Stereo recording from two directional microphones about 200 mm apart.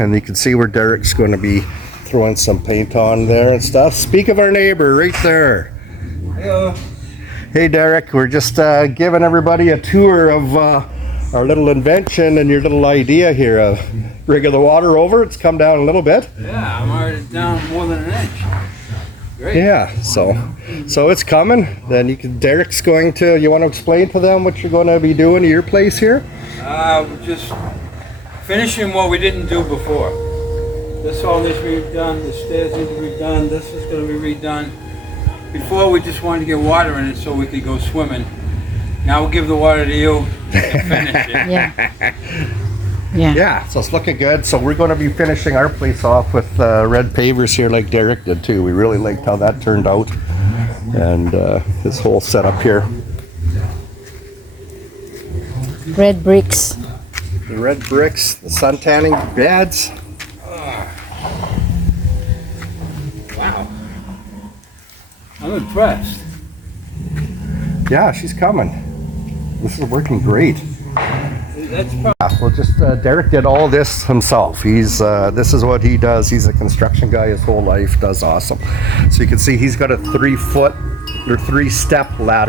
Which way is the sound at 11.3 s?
35° left (ahead or behind).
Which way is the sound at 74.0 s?
10° right (ahead or behind).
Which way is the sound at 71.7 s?
45° left (ahead or behind).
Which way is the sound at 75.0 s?
20° right (ahead or behind).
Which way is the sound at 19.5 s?
50° left (ahead or behind).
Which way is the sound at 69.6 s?
35° right (ahead or behind).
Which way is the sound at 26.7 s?
5° left (ahead or behind).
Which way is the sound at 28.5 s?
Centre (ahead or behind).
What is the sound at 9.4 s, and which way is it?
A man's voice, 25° left (ahead or behind).